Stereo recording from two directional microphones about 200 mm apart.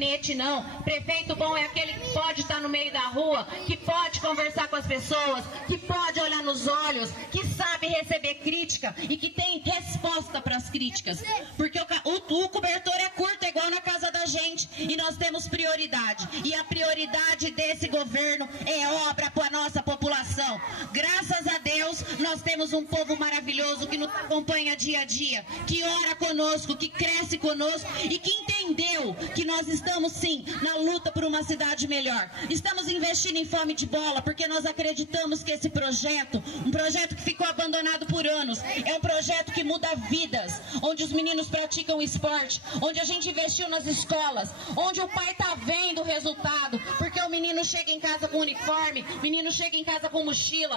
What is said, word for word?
Não, prefeito bom é aquele que pode estar no meio da rua, que pode conversar com as pessoas, que pode olhar nos olhos, que sabe receber crítica e que tem resposta para as críticas, porque o, o, o cobertor é curto, é igual na casa da gente, e nós temos prioridade, e a prioridade desse governo é obra para a nossa população. Graças a Deus nós temos um povo maravilhoso que nos acompanha dia a dia, que ora conosco, que cresce conosco e que entendeu que nós estamos Estamos sim na luta por uma cidade melhor. Estamos investindo em Fome de Bola porque nós acreditamos que esse projeto, um projeto que ficou abandonado por anos, é um projeto que muda vidas, onde os meninos praticam esporte, onde a gente investiu nas escolas, onde o pai está vendo o resultado, porque o menino chega em casa com uniforme, o menino chega em casa com mochila,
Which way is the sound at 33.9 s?
30° right (ahead or behind).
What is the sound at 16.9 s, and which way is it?
A man's voice, 35° right (ahead or behind).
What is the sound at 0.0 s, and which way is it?
A woman's voice, 5° right (ahead or behind).